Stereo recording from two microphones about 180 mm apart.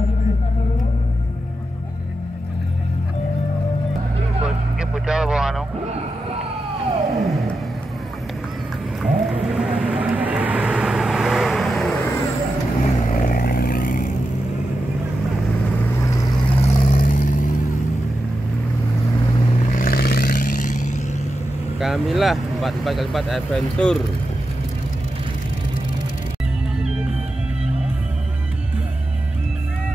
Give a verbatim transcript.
Puchado Boano. Kamilah empat empat kali empat Adventure.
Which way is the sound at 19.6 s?
50° left (ahead or behind).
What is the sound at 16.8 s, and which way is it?
Vehicle, 50° left (ahead or behind).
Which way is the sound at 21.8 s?
Centre (ahead or behind).